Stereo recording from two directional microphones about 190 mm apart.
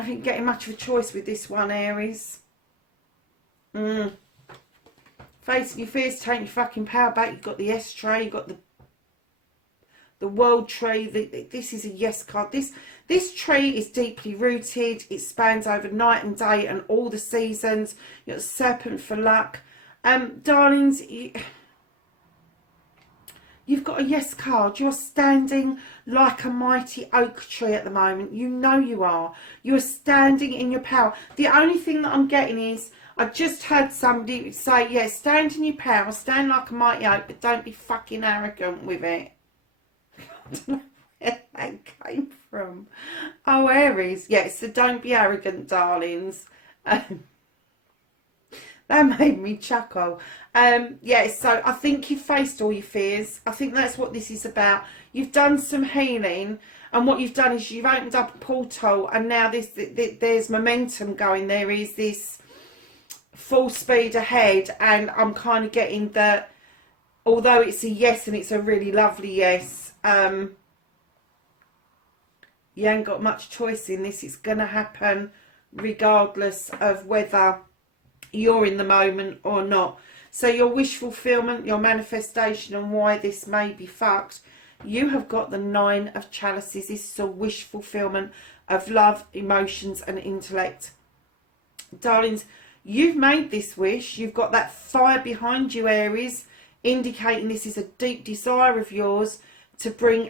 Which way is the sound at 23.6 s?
50° left (ahead or behind).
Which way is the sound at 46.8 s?
45° left (ahead or behind).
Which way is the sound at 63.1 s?
45° left (ahead or behind).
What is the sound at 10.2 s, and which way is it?
A woman's voice, 50° left (ahead or behind).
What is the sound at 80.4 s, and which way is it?
Speech, 50° left (ahead or behind).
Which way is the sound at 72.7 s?
45° left (ahead or behind).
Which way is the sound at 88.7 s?
45° left (ahead or behind).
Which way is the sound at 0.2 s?
50° left (ahead or behind).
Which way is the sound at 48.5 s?
45° left (ahead or behind).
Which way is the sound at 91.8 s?
45° left (ahead or behind).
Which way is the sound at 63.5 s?
45° left (ahead or behind).